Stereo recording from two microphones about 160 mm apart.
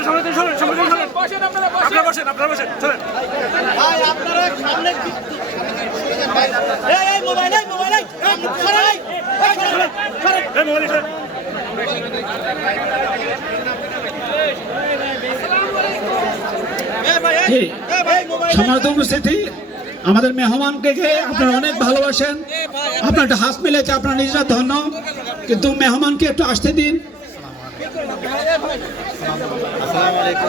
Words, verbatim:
আপনারা বসেন আপনারা বসেন চলেন ভাই আপনারা সামনে এই এই মোবাইল এই মোবাইল এই সরে এই সরে সরে এই মোবাইল সরে সম্মানিত উপস্থিতি আমাদের মেহমানকে আপনারা অনেক ভালোবাসেন আপনার একটা হাত মিলেছে আপনার নিজেরা ধন্য কিন্তু মেহমানকে একটু আসতে দিন। আসসালামু আলাইকুম।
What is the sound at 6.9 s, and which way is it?
Chatter, 60° left (ahead or behind).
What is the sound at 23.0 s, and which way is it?
A man's voice, 15° left (ahead or behind).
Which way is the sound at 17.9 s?
60° left (ahead or behind).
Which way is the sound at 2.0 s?
25° left (ahead or behind).